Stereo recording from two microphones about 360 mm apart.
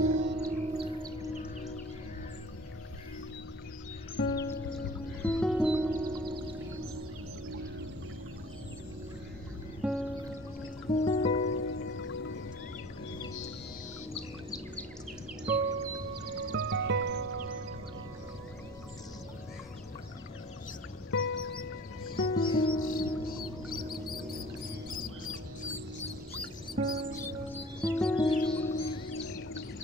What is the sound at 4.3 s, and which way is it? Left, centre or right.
Music, centre.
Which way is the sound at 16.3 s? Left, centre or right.
Right.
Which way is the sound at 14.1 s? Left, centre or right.
Centre.